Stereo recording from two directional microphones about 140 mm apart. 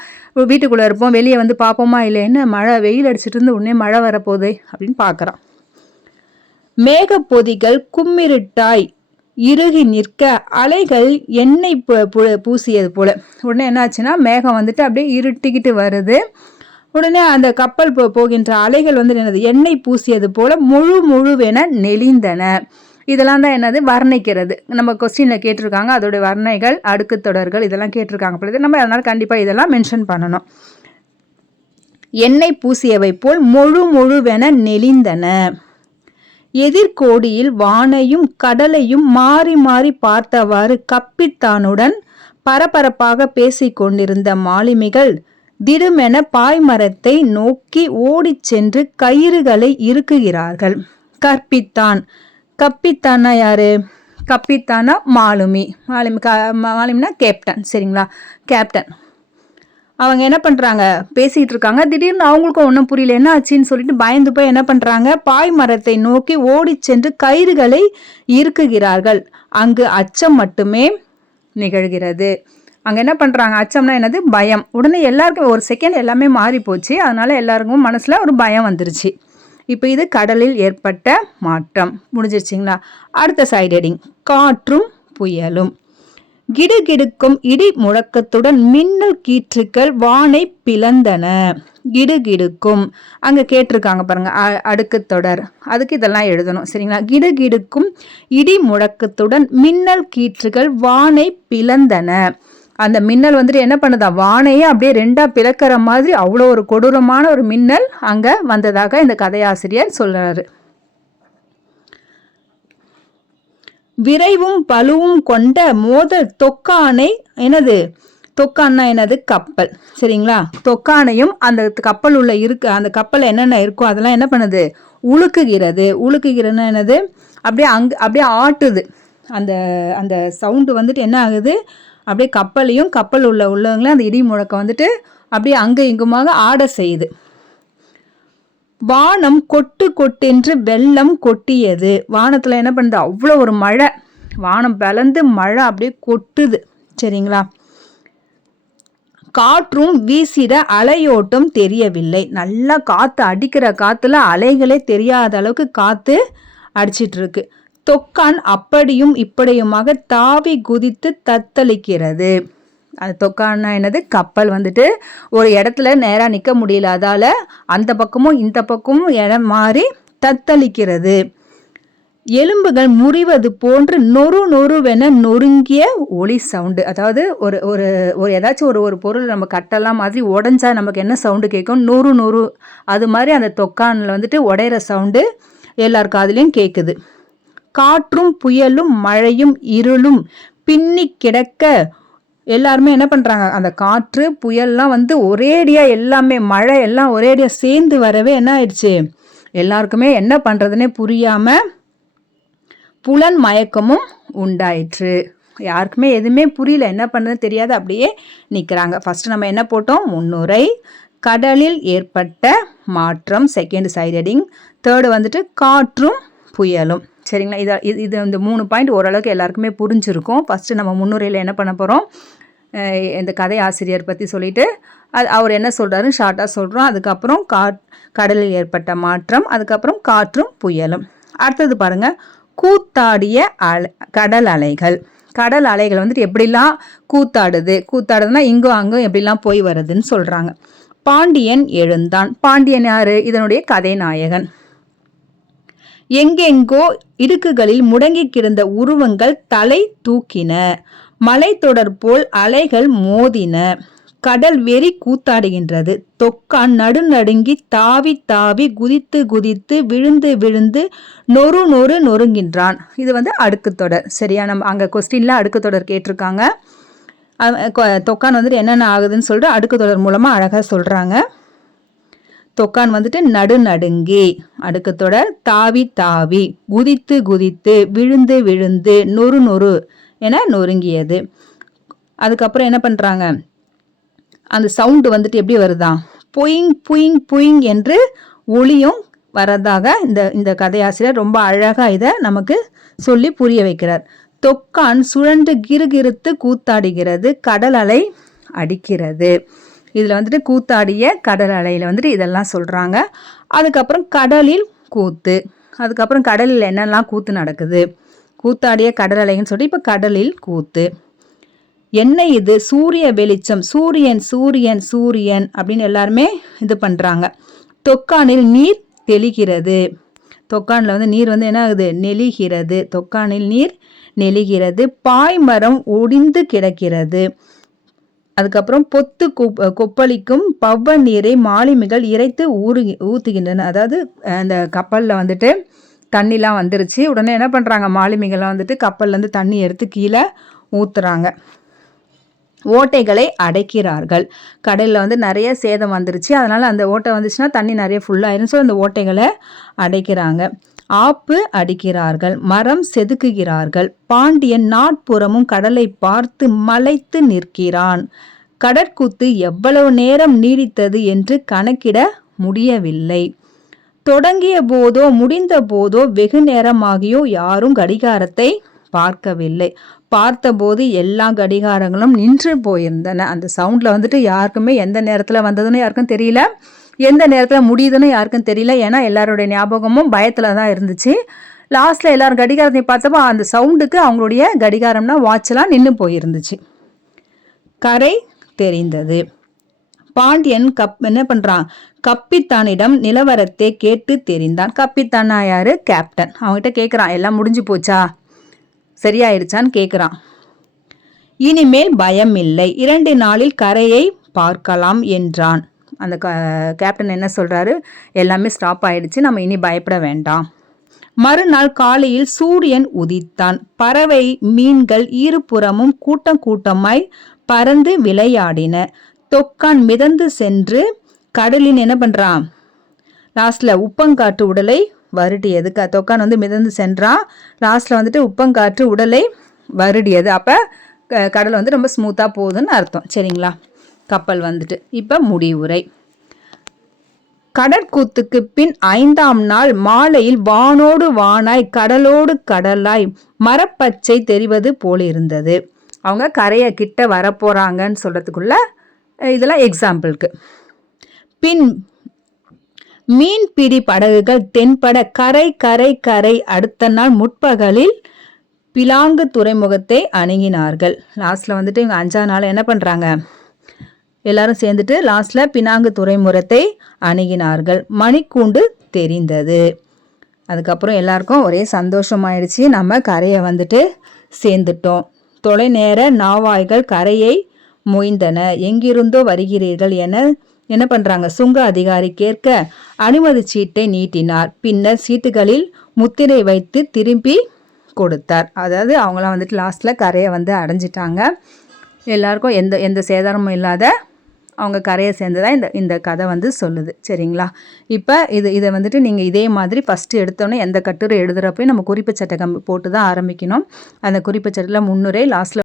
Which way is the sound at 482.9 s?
45° left (ahead or behind).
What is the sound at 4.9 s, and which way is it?
Speech, 30° left (ahead or behind).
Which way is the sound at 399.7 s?
35° left (ahead or behind).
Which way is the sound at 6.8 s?
40° left (ahead or behind).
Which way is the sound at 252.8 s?
40° left (ahead or behind).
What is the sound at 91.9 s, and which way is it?
A woman's voice, 40° left (ahead or behind).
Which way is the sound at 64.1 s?
30° left (ahead or behind).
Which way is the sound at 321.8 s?
35° left (ahead or behind).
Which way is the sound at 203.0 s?
35° left (ahead or behind).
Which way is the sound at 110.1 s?
35° left (ahead or behind).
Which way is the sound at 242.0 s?
30° left (ahead or behind).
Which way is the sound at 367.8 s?
40° left (ahead or behind).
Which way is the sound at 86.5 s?
50° left (ahead or behind).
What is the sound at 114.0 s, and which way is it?
A woman's voice, 45° left (ahead or behind).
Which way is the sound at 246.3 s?
45° left (ahead or behind).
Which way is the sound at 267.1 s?
30° left (ahead or behind).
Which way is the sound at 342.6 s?
20° left (ahead or behind).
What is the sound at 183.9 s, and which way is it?
A woman's voice, 15° left (ahead or behind).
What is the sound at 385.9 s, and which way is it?
Speech, 40° left (ahead or behind).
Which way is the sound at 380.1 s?
20° left (ahead or behind).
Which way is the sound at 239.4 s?
50° left (ahead or behind).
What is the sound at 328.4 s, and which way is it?
Speech, 30° left (ahead or behind).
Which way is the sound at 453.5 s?
45° left (ahead or behind).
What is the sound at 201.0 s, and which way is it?
A woman's voice, 35° left (ahead or behind).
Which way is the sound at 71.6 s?
15° left (ahead or behind).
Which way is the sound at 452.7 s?
40° left (ahead or behind).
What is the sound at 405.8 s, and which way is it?
A woman's voice, 20° left (ahead or behind).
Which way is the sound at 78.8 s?
40° left (ahead or behind).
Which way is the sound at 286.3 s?
40° left (ahead or behind).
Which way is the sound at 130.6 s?
55° left (ahead or behind).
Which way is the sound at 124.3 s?
20° left (ahead or behind).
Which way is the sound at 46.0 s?
35° left (ahead or behind).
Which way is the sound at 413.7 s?
45° left (ahead or behind).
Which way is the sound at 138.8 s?
40° left (ahead or behind).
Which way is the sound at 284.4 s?
35° left (ahead or behind).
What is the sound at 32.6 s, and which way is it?
A woman's voice, 25° left (ahead or behind).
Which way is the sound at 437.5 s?
30° left (ahead or behind).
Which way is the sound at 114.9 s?
35° left (ahead or behind).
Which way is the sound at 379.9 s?
5° left (ahead or behind).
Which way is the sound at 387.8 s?
40° left (ahead or behind).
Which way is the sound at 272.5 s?
35° left (ahead or behind).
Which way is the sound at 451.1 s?
35° left (ahead or behind).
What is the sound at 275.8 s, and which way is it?
Speech, 35° left (ahead or behind).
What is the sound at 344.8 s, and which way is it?
A woman's voice, 30° left (ahead or behind).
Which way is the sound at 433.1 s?
40° left (ahead or behind).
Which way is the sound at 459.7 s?
40° left (ahead or behind).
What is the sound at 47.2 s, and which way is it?
Speech, 25° left (ahead or behind).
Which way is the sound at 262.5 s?
20° left (ahead or behind).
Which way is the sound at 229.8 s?
20° left (ahead or behind).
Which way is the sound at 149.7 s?
30° left (ahead or behind).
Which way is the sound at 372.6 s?
20° left (ahead or behind).